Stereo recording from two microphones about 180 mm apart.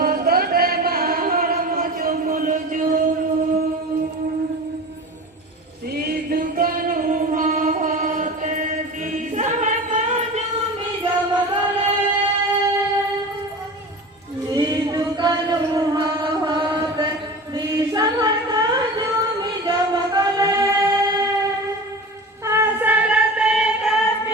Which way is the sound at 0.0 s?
55° right (ahead or behind).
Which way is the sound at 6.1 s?
55° right (ahead or behind).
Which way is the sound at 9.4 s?
40° right (ahead or behind).